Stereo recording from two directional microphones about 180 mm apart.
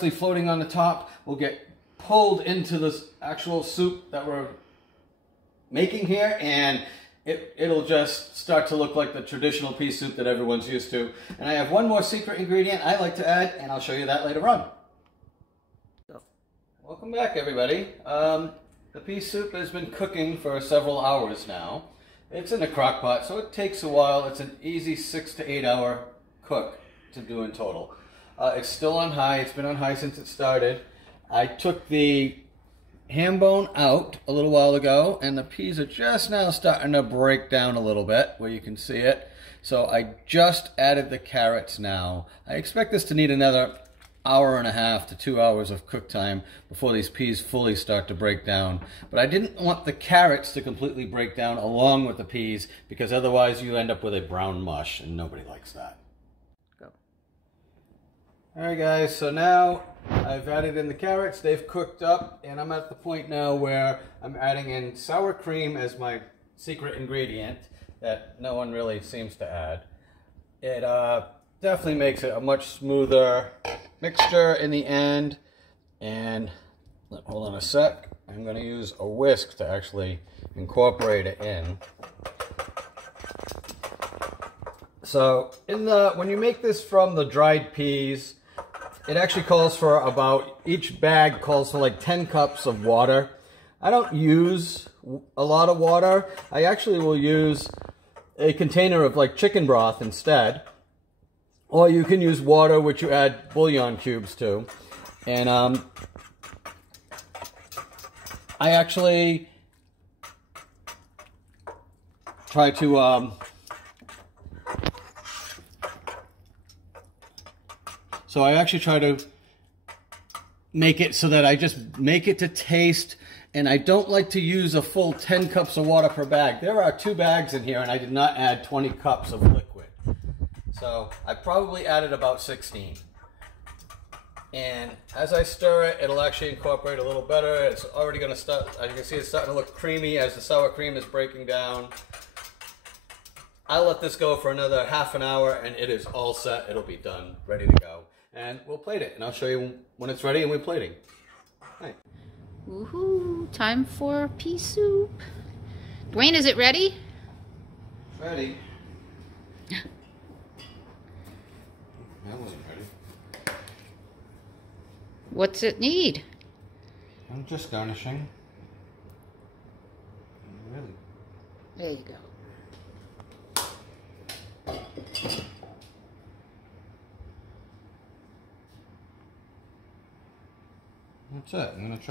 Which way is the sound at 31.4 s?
40° right (ahead or behind).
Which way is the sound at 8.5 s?
20° left (ahead or behind).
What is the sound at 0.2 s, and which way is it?
Speech, 35° left (ahead or behind).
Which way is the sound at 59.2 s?
5° right (ahead or behind).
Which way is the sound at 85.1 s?
10° right (ahead or behind).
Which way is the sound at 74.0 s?
30° right (ahead or behind).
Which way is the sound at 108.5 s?
25° right (ahead or behind).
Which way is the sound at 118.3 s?
35° right (ahead or behind).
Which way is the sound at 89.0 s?
Centre (ahead or behind).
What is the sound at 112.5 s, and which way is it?
Speech, 30° right (ahead or behind).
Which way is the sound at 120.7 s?
45° right (ahead or behind).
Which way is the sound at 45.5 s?
60° right (ahead or behind).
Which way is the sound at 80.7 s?
20° right (ahead or behind).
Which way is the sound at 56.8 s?
10° left (ahead or behind).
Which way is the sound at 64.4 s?
20° left (ahead or behind).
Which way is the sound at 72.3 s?
15° right (ahead or behind).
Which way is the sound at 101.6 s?
20° right (ahead or behind).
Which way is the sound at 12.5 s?
20° left (ahead or behind).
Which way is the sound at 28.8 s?
5° right (ahead or behind).